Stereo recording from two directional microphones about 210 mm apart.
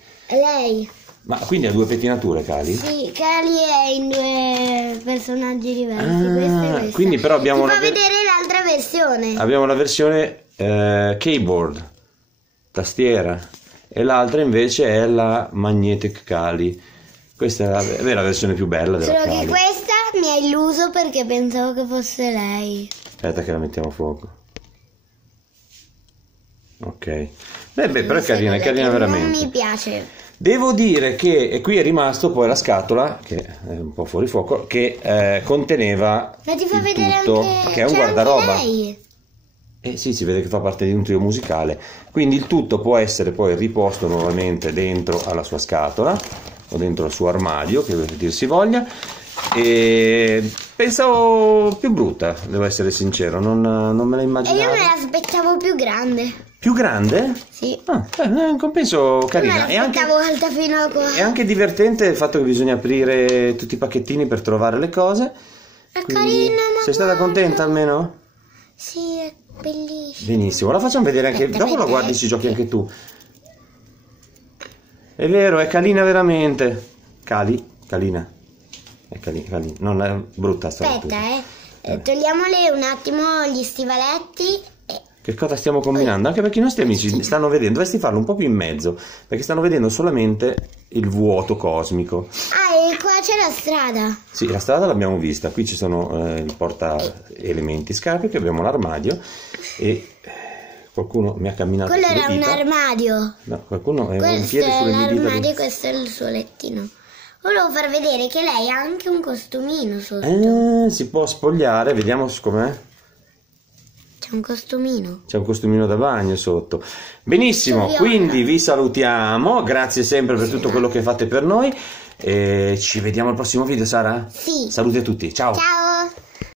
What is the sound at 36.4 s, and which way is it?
Speech, 40° right (ahead or behind).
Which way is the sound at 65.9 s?
50° right (ahead or behind).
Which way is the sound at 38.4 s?
45° right (ahead or behind).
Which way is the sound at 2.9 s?
50° right (ahead or behind).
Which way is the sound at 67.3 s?
15° right (ahead or behind).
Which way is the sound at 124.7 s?
10° right (ahead or behind).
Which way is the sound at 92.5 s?
45° right (ahead or behind).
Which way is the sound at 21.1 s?
40° right (ahead or behind).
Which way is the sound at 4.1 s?
25° right (ahead or behind).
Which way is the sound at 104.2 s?
50° right (ahead or behind).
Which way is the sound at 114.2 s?
50° right (ahead or behind).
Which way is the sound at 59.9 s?
50° right (ahead or behind).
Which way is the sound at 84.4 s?
50° right (ahead or behind).